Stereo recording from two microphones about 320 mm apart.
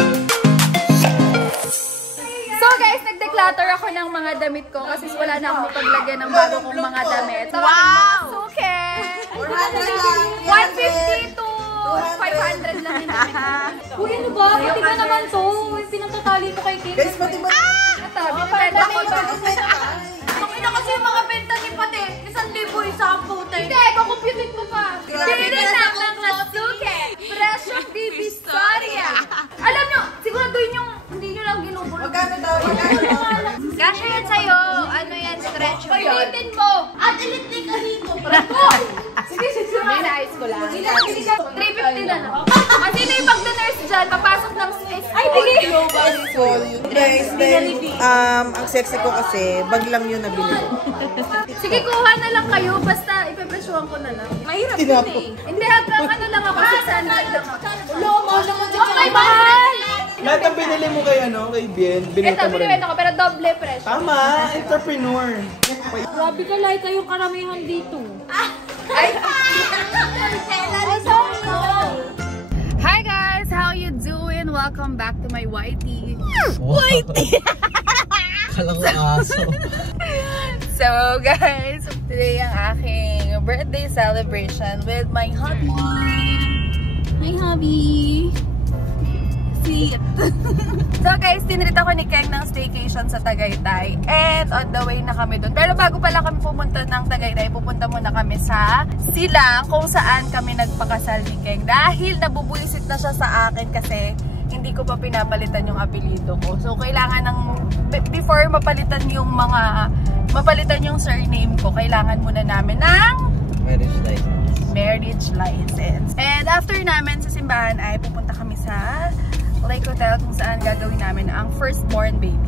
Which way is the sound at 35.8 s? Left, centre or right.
Right.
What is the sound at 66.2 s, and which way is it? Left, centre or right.
A woman's voice, centre.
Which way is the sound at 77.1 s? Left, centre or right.
Centre.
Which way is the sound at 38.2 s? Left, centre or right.
Centre.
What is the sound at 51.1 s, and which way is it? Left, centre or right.
A woman's voice, centre.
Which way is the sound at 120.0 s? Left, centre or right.
Centre.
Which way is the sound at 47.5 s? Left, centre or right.
Centre.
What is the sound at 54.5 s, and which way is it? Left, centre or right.
A woman's voice, centre.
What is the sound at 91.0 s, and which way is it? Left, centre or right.
A woman's voice, centre.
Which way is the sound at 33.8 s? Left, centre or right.
Centre.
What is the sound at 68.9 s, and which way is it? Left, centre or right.
A woman's voice, centre.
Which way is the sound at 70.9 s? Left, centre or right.
Centre.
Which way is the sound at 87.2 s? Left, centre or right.
Centre.